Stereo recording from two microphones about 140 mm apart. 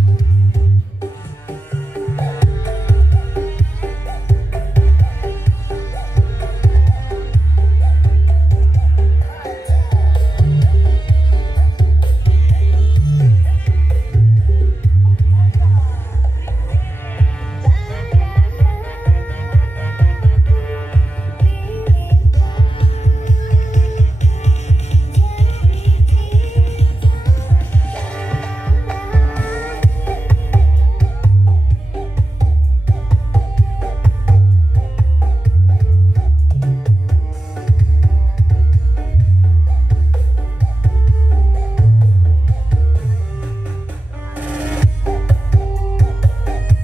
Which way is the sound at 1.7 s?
15° left (ahead or behind).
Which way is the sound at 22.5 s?
35° left (ahead or behind).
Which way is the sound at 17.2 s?
5° left (ahead or behind).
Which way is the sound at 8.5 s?
20° left (ahead or behind).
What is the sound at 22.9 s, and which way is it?
Heart sounds, 55° left (ahead or behind).